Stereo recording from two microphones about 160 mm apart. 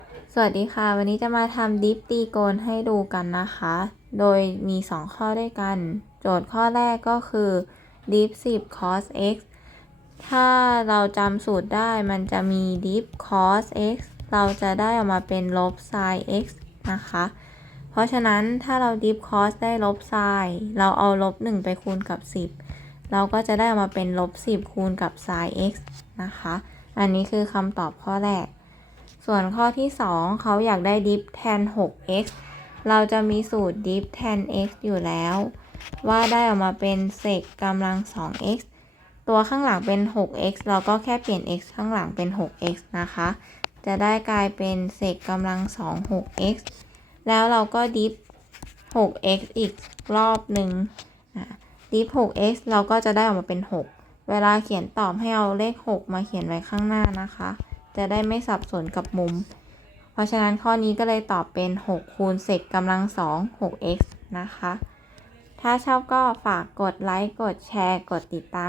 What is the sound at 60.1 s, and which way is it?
A woman's voice, 20° left (ahead or behind).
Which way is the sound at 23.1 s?
15° left (ahead or behind).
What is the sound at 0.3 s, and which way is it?
A woman's voice, 20° left (ahead or behind).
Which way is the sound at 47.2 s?
15° left (ahead or behind).